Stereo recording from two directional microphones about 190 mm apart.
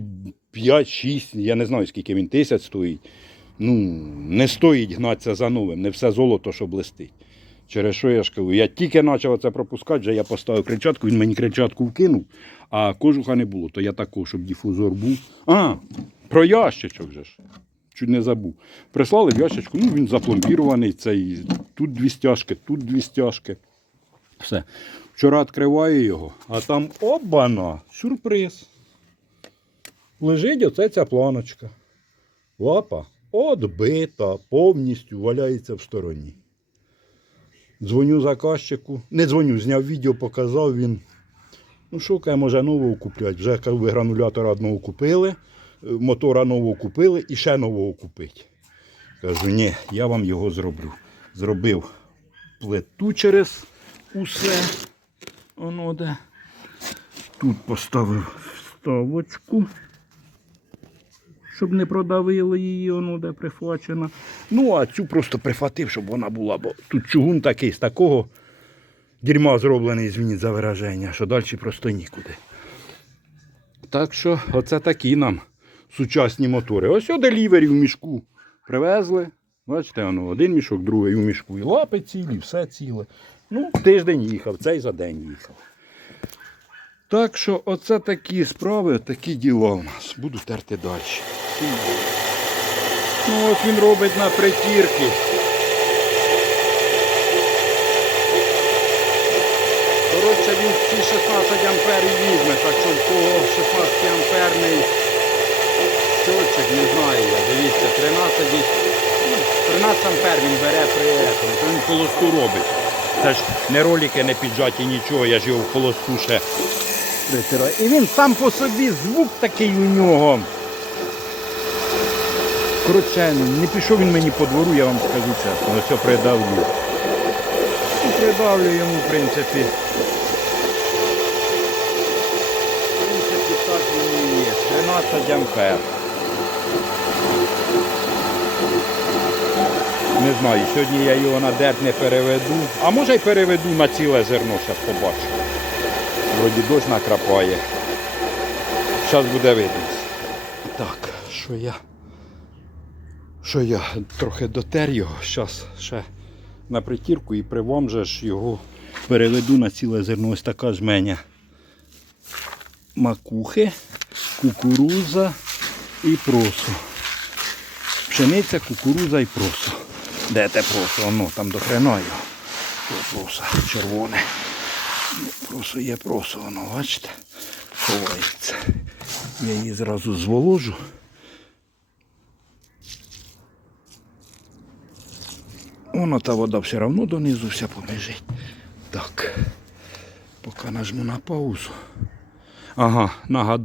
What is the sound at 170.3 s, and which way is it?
Speech, 5° left (ahead or behind).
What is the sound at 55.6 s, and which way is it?
Speech, 15° left (ahead or behind).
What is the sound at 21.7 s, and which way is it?
Speech, centre (ahead or behind).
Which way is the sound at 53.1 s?
5° right (ahead or behind).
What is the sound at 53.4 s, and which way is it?
Speech, 15° left (ahead or behind).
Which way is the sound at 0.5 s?
Centre (ahead or behind).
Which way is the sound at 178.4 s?
5° left (ahead or behind).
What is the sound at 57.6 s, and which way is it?
Speech, centre (ahead or behind).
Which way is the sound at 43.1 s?
20° right (ahead or behind).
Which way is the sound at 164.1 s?
20° left (ahead or behind).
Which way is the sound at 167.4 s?
10° right (ahead or behind).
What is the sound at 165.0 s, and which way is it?
Speech, 5° left (ahead or behind).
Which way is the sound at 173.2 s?
Centre (ahead or behind).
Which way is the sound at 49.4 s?
20° right (ahead or behind).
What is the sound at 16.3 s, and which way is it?
Speech, centre (ahead or behind).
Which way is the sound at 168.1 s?
Centre (ahead or behind).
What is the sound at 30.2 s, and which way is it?
Speech, 25° right (ahead or behind).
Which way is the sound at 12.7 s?
5° left (ahead or behind).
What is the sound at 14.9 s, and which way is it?
Speech, 35° left (ahead or behind).